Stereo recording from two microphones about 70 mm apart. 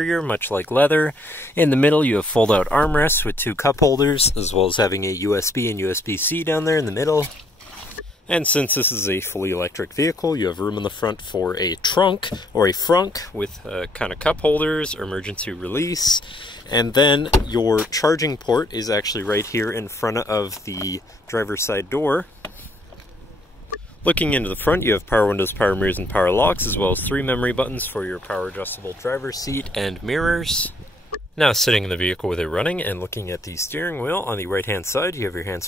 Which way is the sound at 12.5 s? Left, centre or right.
Left.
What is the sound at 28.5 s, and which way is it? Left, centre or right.
Speech, left.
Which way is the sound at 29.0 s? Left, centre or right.
Left.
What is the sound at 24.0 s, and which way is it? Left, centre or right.
Speech, left.